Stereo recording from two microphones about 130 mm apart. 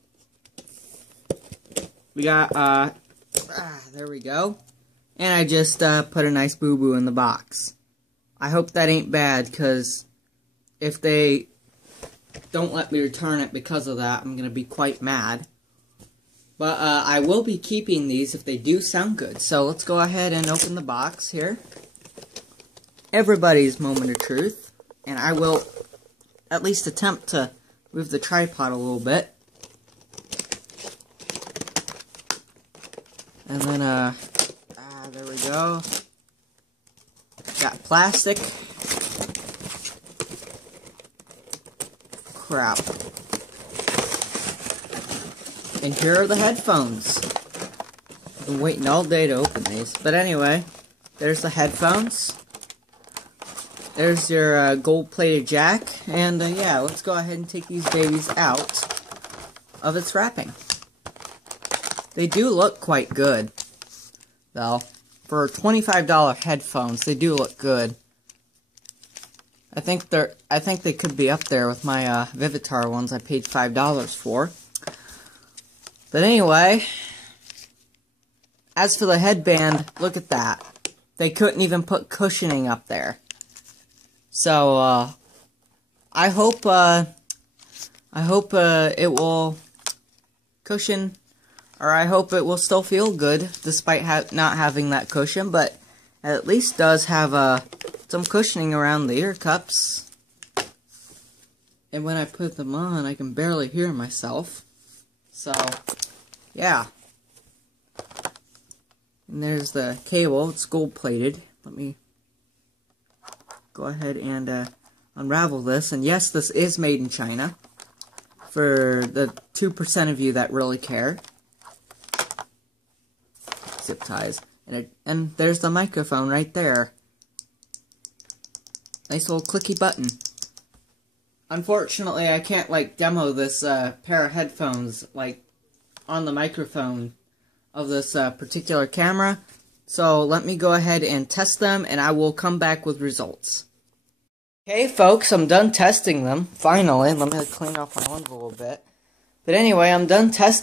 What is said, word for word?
We got, uh, ah, there we go. And I just, uh, put a nice boo-boo in the box. I hope that ain't bad, because if they don't let me return it because of that, I'm going to be quite mad. But, uh, I will be keeping these if they do sound good. So, let's go ahead and open the box here. Everybody's moment of truth. And I will at least attempt to move the tripod a little bit. And then, uh, ah, there we go. Got plastic. Crap. And here are the headphones. I've been waiting all day to open these. But anyway, there's the headphones. There's your uh, gold-plated jack. And, uh, yeah, let's go ahead and take these babies out of its wrapping. They do look quite good, though. For twenty-five dollar headphones, they do look good. I think they're. I think they could be up there with my uh, Vivitar ones I paid five dollars for. But anyway, as for the headband, look at that. They couldn't even put cushioning up there. So uh, I hope. Uh, I hope uh, it will cushion. Or I hope it will still feel good, despite ha not having that cushion, but it at least does have uh, some cushioning around the ear cups. And when I put them on, I can barely hear myself. So, yeah. And there's the cable, it's gold-plated. Let me go ahead and uh, unravel this. And yes, this is made in China, for the two percent of you that really care. Zip ties. And, it, and there's the microphone right there. Nice little clicky button. Unfortunately, I can't, like, demo this uh, pair of headphones, like, on the microphone of this uh, particular camera. So, let me go ahead and test them, and I will come back with results. Okay, folks, I'm done testing them. Finally. Let me clean off my ones a little bit. But anyway, I'm done testing.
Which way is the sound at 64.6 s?
20° right (ahead or behind).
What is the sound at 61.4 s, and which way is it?
Speech, 25° right (ahead or behind).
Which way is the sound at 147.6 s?
10° left (ahead or behind).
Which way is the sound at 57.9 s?
25° right (ahead or behind).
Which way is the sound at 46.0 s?
35° right (ahead or behind).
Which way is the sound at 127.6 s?
30° right (ahead or behind).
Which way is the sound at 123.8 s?
35° right (ahead or behind).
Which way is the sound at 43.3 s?
25° right (ahead or behind).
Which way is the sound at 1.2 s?
80° right.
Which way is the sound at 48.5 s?
25° right (ahead or behind).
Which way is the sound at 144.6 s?
10° right (ahead or behind).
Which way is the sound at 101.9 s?
35° right (ahead or behind).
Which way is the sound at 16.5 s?
40° right (ahead or behind).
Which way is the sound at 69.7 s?
20° right (ahead or behind).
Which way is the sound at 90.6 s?
25° right (ahead or behind).